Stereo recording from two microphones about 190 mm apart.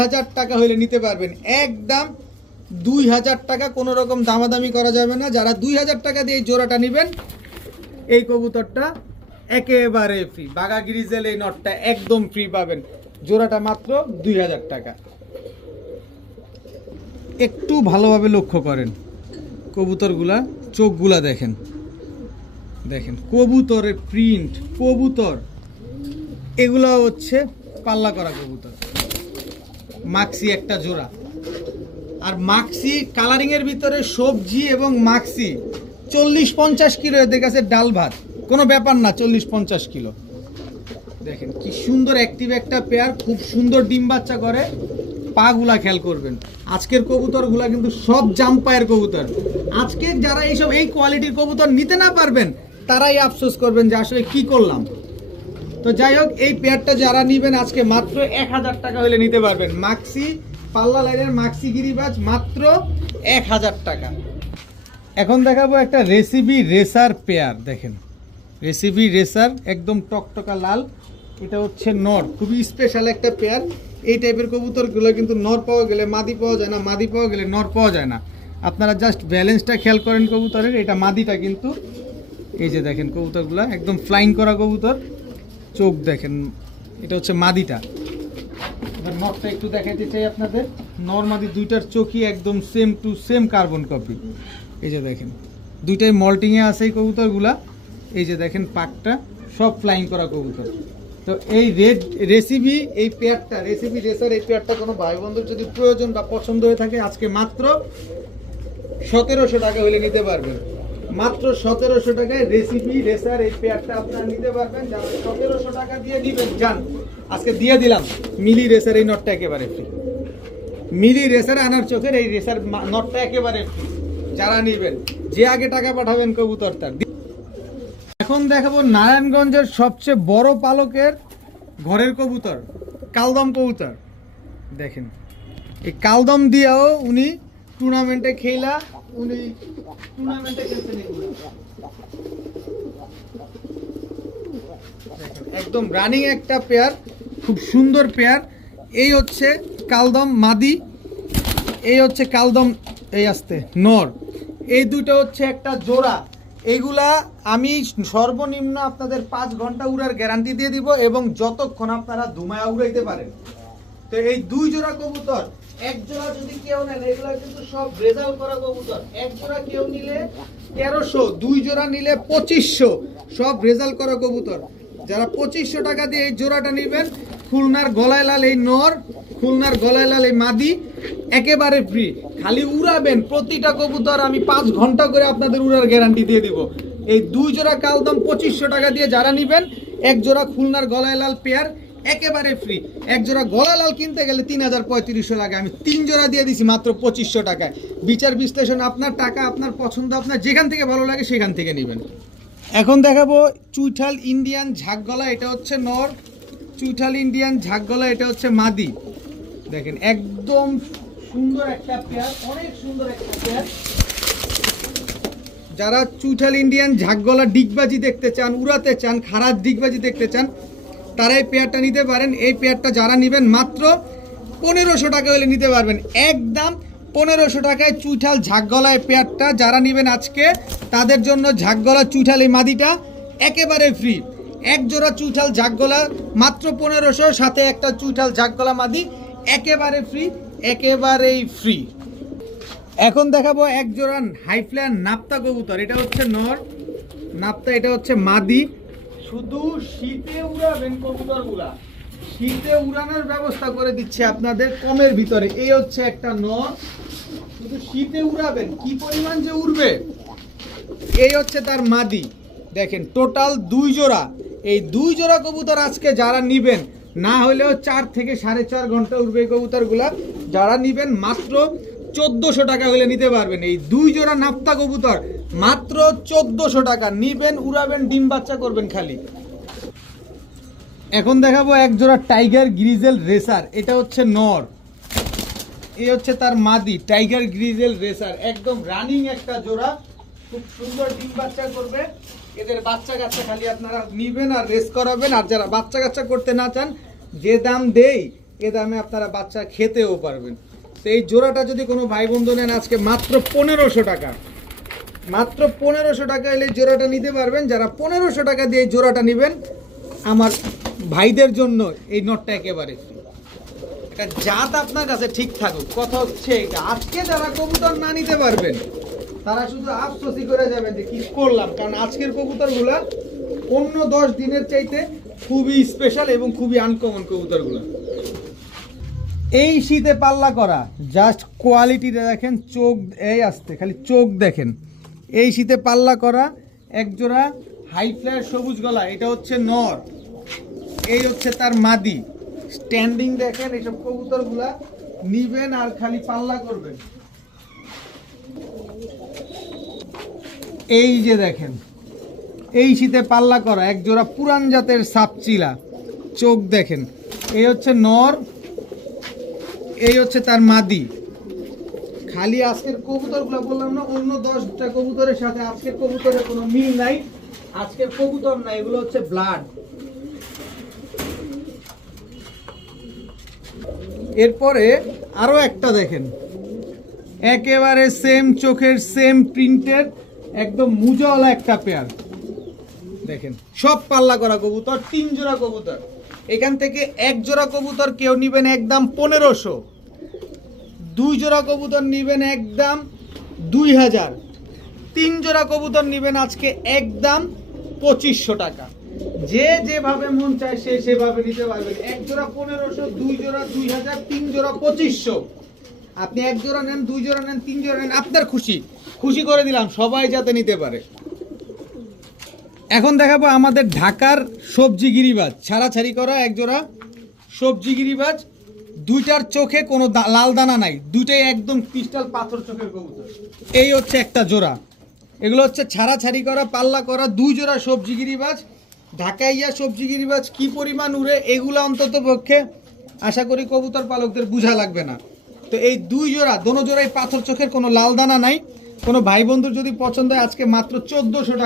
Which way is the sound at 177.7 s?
90° left.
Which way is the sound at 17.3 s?
75° left (ahead or behind).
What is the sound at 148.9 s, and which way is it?
Speech, 55° left (ahead or behind).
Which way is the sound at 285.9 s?
75° left (ahead or behind).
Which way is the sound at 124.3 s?
50° left (ahead or behind).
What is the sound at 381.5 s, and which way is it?
Speech, 50° left (ahead or behind).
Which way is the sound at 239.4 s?
60° left (ahead or behind).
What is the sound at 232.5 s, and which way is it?
A man's voice, 45° left (ahead or behind).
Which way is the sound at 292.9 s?
40° left (ahead or behind).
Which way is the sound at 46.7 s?
70° left (ahead or behind).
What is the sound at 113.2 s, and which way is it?
Speech, 35° left (ahead or behind).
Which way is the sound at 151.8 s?
60° left (ahead or behind).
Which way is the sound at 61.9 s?
80° left.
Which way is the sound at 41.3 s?
60° left (ahead or behind).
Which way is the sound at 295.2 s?
50° left (ahead or behind).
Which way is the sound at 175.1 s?
65° left (ahead or behind).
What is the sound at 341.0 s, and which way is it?
Speech, 60° left (ahead or behind).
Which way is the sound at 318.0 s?
50° right (ahead or behind).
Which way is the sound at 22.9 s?
55° left (ahead or behind).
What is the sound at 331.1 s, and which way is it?
Speech, 75° left (ahead or behind).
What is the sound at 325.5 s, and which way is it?
A man's voice, 45° left (ahead or behind).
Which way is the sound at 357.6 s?
70° left (ahead or behind).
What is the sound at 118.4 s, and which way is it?
Speech, 80° left.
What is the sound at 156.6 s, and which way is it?
Speech, 25° left (ahead or behind).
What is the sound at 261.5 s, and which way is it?
A man's voice, 70° left (ahead or behind).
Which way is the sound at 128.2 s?
80° left.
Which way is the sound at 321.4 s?
45° left (ahead or behind).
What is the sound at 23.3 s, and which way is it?
Speech, 75° left (ahead or behind).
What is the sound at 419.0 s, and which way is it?
Speech, 55° left (ahead or behind).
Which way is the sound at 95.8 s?
55° left (ahead or behind).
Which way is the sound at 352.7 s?
50° left (ahead or behind).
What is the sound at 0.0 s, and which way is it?
Speech, 45° left (ahead or behind).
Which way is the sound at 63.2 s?
40° left (ahead or behind).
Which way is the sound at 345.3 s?
55° right (ahead or behind).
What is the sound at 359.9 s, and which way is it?
Speech, 75° left (ahead or behind).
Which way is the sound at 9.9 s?
60° left (ahead or behind).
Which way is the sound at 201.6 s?
55° left (ahead or behind).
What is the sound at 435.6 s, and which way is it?
Speech, 35° left (ahead or behind).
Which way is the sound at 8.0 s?
90° left.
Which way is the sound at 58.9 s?
30° left (ahead or behind).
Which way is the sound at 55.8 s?
90° left.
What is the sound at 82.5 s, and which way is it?
Speech, 85° left.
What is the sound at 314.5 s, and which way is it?
Speech, 35° left (ahead or behind).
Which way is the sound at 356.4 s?
60° left (ahead or behind).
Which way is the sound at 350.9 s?
70° left (ahead or behind).